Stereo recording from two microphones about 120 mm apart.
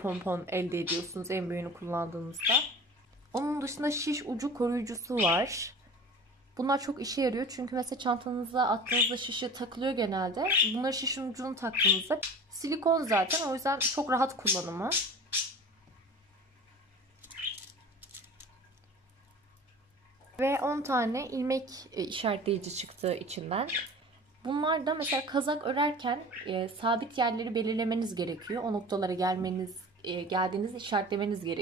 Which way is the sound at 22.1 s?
50° right (ahead or behind).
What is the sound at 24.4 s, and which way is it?
Speech, 40° right (ahead or behind).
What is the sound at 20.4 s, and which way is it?
A woman's voice, 20° right (ahead or behind).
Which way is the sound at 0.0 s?
20° right (ahead or behind).